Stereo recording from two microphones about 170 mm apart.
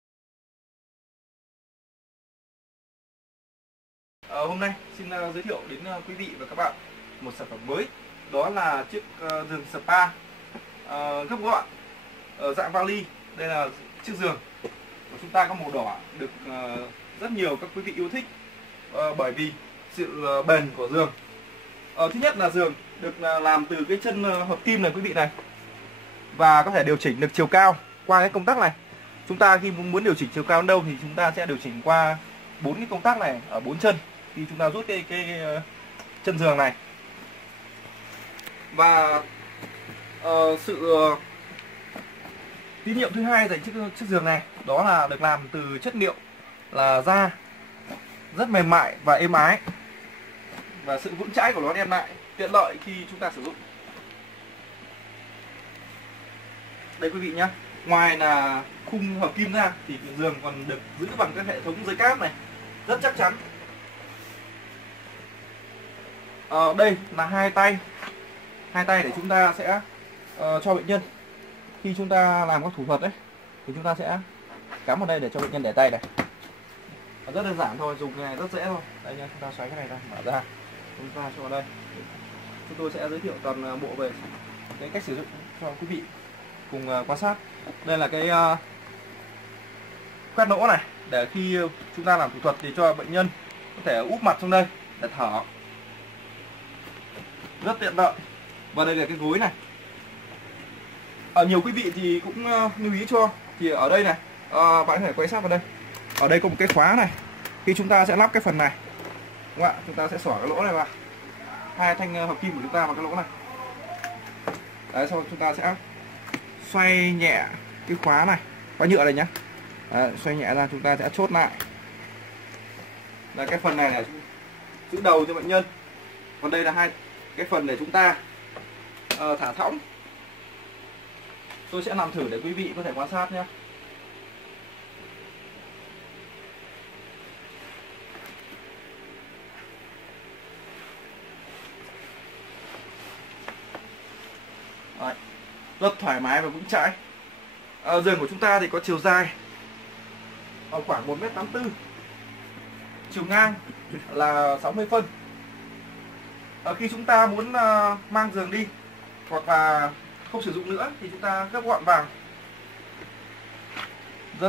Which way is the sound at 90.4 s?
25° right (ahead or behind).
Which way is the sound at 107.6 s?
50° right (ahead or behind).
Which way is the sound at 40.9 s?
Centre (ahead or behind).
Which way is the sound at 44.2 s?
30° right (ahead or behind).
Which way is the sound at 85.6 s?
35° right (ahead or behind).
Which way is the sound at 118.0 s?
75° right (ahead or behind).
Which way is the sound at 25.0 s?
10° right (ahead or behind).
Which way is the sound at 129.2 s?
30° right (ahead or behind).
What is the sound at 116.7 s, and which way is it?
Speech, 85° right.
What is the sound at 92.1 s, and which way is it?
Speech, 5° right (ahead or behind).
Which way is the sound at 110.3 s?
50° right (ahead or behind).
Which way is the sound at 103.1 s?
30° right (ahead or behind).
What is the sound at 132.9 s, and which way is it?
Speech, 20° right (ahead or behind).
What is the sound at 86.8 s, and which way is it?
Speech, 30° right (ahead or behind).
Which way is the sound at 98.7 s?
35° right (ahead or behind).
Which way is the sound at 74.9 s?
25° right (ahead or behind).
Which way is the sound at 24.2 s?
35° right (ahead or behind).